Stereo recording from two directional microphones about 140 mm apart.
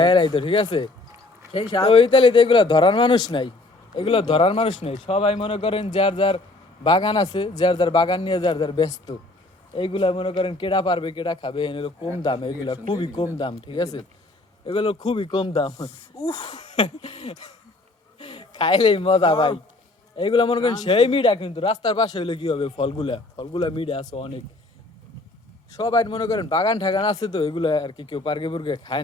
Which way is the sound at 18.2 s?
40° left (ahead or behind).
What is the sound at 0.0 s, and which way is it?
A man's voice, 35° left (ahead or behind).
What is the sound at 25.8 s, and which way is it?
A man's voice, 30° left (ahead or behind).